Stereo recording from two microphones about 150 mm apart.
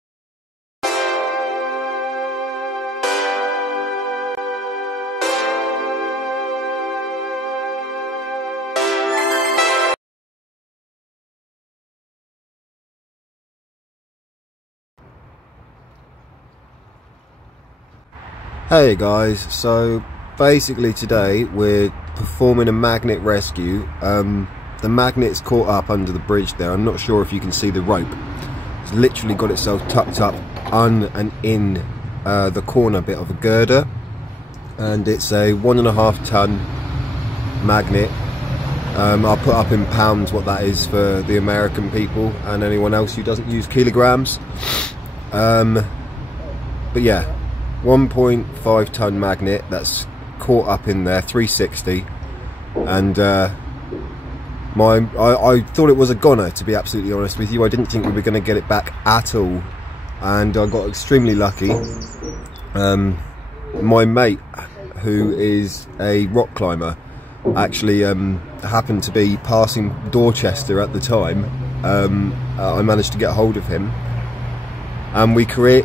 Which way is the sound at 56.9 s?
15° left (ahead or behind).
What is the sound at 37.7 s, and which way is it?
Speech, 15° left (ahead or behind).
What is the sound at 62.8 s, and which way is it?
Speech, 15° left (ahead or behind).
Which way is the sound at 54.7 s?
15° left (ahead or behind).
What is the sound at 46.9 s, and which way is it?
Speech, 10° left (ahead or behind).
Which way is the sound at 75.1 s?
10° left (ahead or behind).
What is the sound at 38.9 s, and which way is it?
Speech, 15° left (ahead or behind).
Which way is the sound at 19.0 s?
15° left (ahead or behind).